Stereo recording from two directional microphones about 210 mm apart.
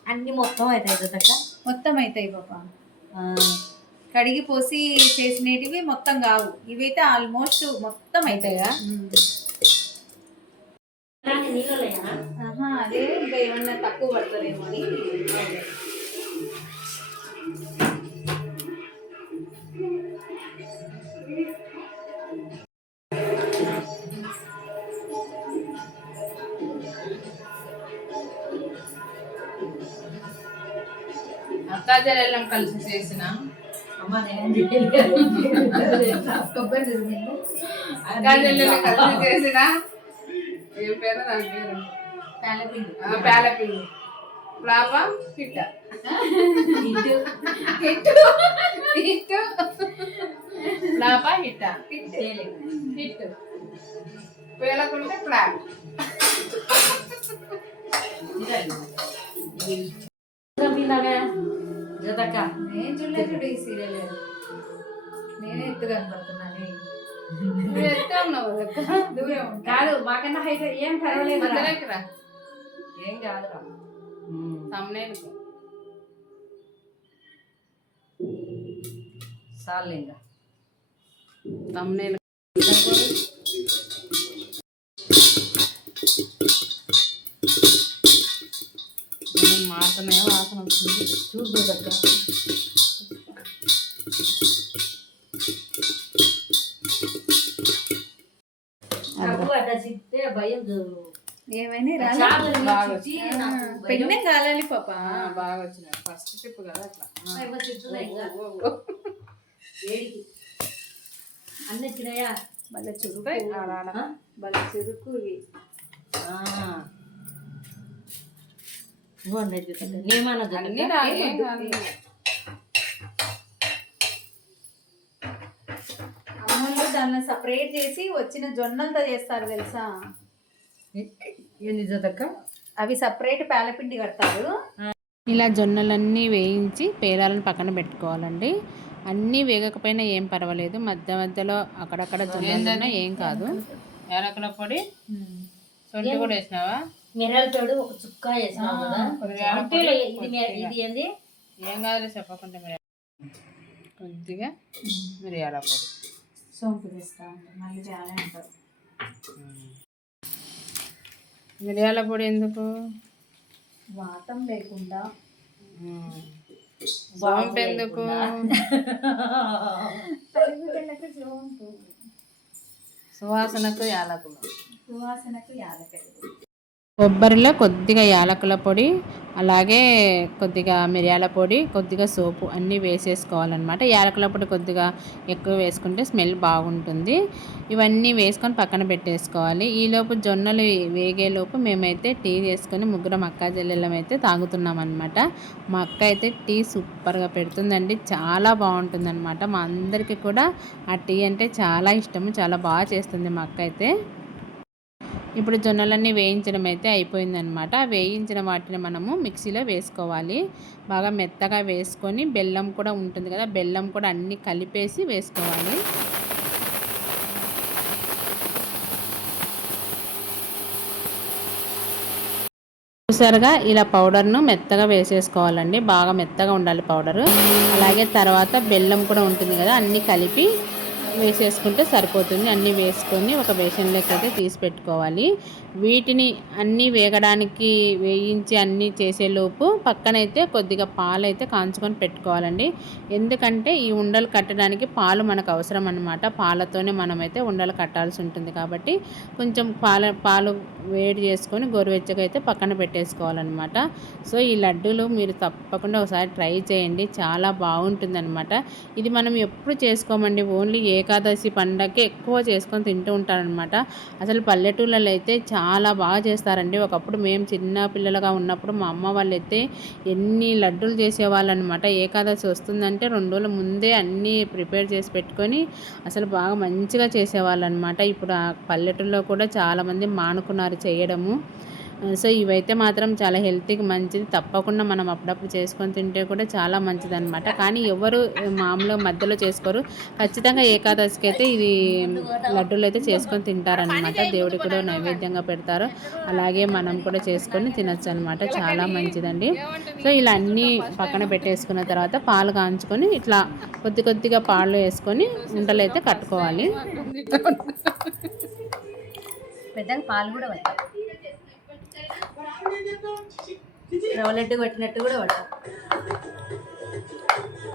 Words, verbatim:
అన్ని మొత్తం అవుతాయి కదా, మొత్తం అవుతాయి పాప. కడిగి పోసి చేసినవి మొత్తం కావు, ఇవైతే ఆల్మోస్ట్ మొత్తం అవుతాయా? అదే ఇంకా ఏమన్నా తక్కువ పడుతుందేమో అని. అక్కాజెల్లం కలిసి చేసిన కొబ్బరి అక్కాజెల్లం కలిసి చేసిన ఏ పేరు దాని పేరు పేలపిండి. పేలపిండి ఫ్లాప hit hit ఫ్లాప hit hit పేలకుంటే flop. నేను చూడలేదు ఈ సీరియల్, నేనే ఎత్తుగా కనపడుతున్నాను. కాదు మాకన్నా హైట్ ఏం పర్వాలేదు, ఏం కాదురా. చాలు ఇంకా తమ్నేలు మాత్రమే వాసన వస్తుంది. చూసుకోదక్క ఏమైనా పెన్నే కాలాలి పాప. బాగా వచ్చినాయి ఫస్ట్ ట్రిప్ కదా అట్లా. అన్నీ వచ్చినాయా? భలే చురుకు, భలే చురుకు ఇవి. అమ్మలు దాన్ని సపరేట్ చేసి వచ్చిన జొన్నలతో చేస్తారు తెలుసా? అవి సపరేట్ పేలపిండి కడతారు. ఇలా జొన్నలన్నీ వేయించి పేలాలను పక్కన పెట్టుకోవాలండి. అన్నీ వేగకపోయినా ఏం పర్వాలేదు, మధ్య మధ్యలో అక్కడక్కడ జొన్నలు ఏం కాదు. యాలకుల పొడి సొంటి కూడా వేసినావా? మిరల తోడు ఒక చుక్క వేసినావు కదా, ఇది ఏంది ఏం కాదు చెప్పకుండా కొద్దిగా మిరియాల పొడి సోంపు వేస్తా మళ్ళీ చాలా అంటారు. మిరియాల పొడి ఎందుకు? వాతం లేకుండా సోంపు ఎందుకు? సోంపు సువాసనకు యాలకులు సువాసనకు యాలకులు కొబ్బరిలో కొద్దిగా యాలకుల పొడి, అలాగే కొద్దిగా మిరియాల పొడి, కొద్దిగా సోపు అన్నీ వేసేసుకోవాలన్నమాట. యాలకుల పొడి కొద్దిగా ఎక్కువ వేసుకుంటే స్మెల్ బాగుంటుంది. ఇవన్నీ వేసుకొని పక్కన పెట్టేసుకోవాలి. ఈలోపు జొన్నలు వేగేలోపు మేమైతే టీ చేసుకొని ముగ్గురం అక్క చెల్లెళ్ళం అయితే తాగుతున్నాం అనమాట. మా అక్క అయితే టీ సూపర్గా పెడుతుందండి, చాలా బాగుంటుంది అనమాట. మా అందరికీ కూడా ఆ టీ అంటే చాలా ఇష్టము, చాలా బాగా చేస్తుంది మా అక్క అయితే. ఇప్పుడు జొన్నలన్నీ వేయించడం అయితే అయిపోయిందనమాట. వేయించిన వాటిని మనము మిక్సీలో వేసుకోవాలి. బాగా మెత్తగా వేసుకొని బెల్లం కూడా ఉంటుంది కదా, బెల్లం కూడా అన్నీ కలిపేసి వేసుకోవాలి. చూసారుగా ఇలా పౌడర్ను మెత్తగా వేసేసుకోవాలండి, బాగా మెత్తగా ఉండాలి పౌడరు. అలాగే తర్వాత బెల్లం కూడా ఉంటుంది కదా, అన్నీ కలిపి వేసేసుకుంటే సరిపోతుంది. అన్నీ వేసుకొని ఒక బేసన్లోకి అయితే తీసి పెట్టుకోవాలి. వీటిని అన్నీ వేగడానికి వేయించి అన్నీ చేసేలోపు పక్కనైతే కొద్దిగా పాలు అయితే కాంచుకొని పెట్టుకోవాలండి. ఎందుకంటే ఈ ఉండలు కట్టడానికి పాలు మనకు అవసరం అన్నమాట. పాలతోనే మనమైతే ఉండలు కట్టాల్సి ఉంటుంది కాబట్టి కొంచెం పాల పాలు వేడి చేసుకొని గోరువెచ్చగా అయితే పక్కన పెట్టేసుకోవాలన్నమాట. సో ఈ లడ్డూలు మీరు తప్పకుండా ఒకసారి ట్రై చేయండి, చాలా బాగుంటుంది అనమాట. ఇది మనం ఎప్పుడు చేసుకోమండి, ఓన్లీ ఏకాదశి పండగకి ఎక్కువ చేసుకొని తింటూ ఉంటారనమాట. అసలు పల్లెటూళ్ళలో అయితే చాలా బాగా చేస్తారండి. ఒకప్పుడు మేము చిన్న పిల్లలుగా ఉన్నప్పుడు మా అమ్మ వాళ్ళు అయితే ఎన్ని లడ్డూలు చేసేవాళ్ళు అనమాట. ఏకాదశి వస్తుందంటే రెండు రోజుల ముందే అన్నీ ప్రిపేర్ చేసి పెట్టుకొని అసలు బాగా మంచిగా చేసేవాళ్ళు అనమాట. ఇప్పుడు ఆ పల్లెటూళ్ళలో కూడా చాలామంది మానుకున్నారు చేయడము. సో ఇవైతే మాత్రం చాలా హెల్తీకి మంచిది, తప్పకుండా మనం అప్పుడప్పుడు చేసుకొని తింటే కూడా చాలా మంచిది అనమాట. కానీ ఎవరు మామూలుగా మధ్యలో చేసుకోరు, ఖచ్చితంగా ఏకాదశికి అయితే ఇది లడ్డూలు అయితే చేసుకొని తింటారనమాట. దేవుడికి కూడా నైవేద్యంగా పెడతారు, అలాగే మనం కూడా చేసుకొని తినచ్చు అనమాట. చాలా మంచిదండి. సో ఇలా అన్నీ పక్కన పెట్టేసుకున్న తర్వాత పాలు కాంచుకొని ఇట్లా కొద్ది కొద్దిగా పాలు వేసుకొని ఉండలు అయితే కట్టుకోవాలి. పెద్దగా పాలు కూడా పట్టాలి, రవ్వ లడ్డు పట్టినట్టు కూడా పట్టాలి.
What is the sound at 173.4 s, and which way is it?
Speech, 5° left (ahead or behind).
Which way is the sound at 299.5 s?
Centre (ahead or behind).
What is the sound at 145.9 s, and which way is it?
Speech, 10° left (ahead or behind).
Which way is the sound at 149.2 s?
15° left (ahead or behind).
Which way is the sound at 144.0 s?
10° left (ahead or behind).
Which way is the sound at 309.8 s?
5° right (ahead or behind).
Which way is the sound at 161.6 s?
Centre (ahead or behind).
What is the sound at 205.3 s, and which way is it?
A woman's voice, 15° right (ahead or behind).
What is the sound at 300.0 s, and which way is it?
A woman's voice, 15° right (ahead or behind).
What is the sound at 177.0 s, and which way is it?
A woman's voice, 20° right (ahead or behind).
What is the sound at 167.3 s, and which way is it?
Speech, 5° left (ahead or behind).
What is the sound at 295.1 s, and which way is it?
A woman's voice, 20° right (ahead or behind).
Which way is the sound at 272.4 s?
15° right (ahead or behind).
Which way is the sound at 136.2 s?
20° right (ahead or behind).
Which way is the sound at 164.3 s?
25° right (ahead or behind).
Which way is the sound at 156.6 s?
10° right (ahead or behind).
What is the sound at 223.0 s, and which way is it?
A woman's voice, 15° right (ahead or behind).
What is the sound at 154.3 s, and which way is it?
Speech, centre (ahead or behind).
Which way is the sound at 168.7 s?
30° left (ahead or behind).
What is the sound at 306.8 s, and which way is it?
A woman's voice, 5° right (ahead or behind).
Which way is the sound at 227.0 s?
20° right (ahead or behind).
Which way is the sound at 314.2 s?
5° right (ahead or behind).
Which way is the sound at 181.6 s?
15° right (ahead or behind).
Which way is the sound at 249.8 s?
20° right (ahead or behind).